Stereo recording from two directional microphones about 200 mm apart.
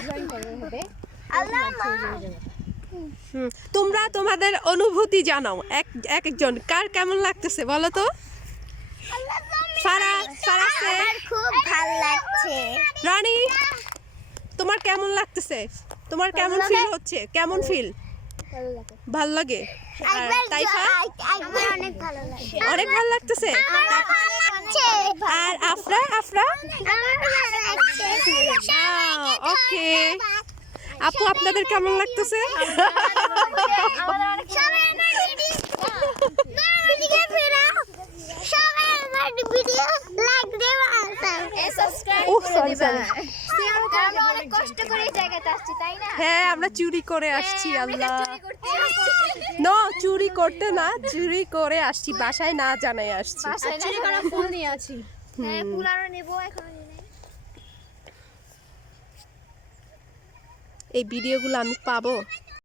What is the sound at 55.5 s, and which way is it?
A child's voice, 35° left (ahead or behind).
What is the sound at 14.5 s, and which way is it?
A woman's voice, 5° right (ahead or behind).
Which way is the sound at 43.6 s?
15° left (ahead or behind).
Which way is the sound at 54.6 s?
20° right (ahead or behind).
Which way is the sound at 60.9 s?
Centre (ahead or behind).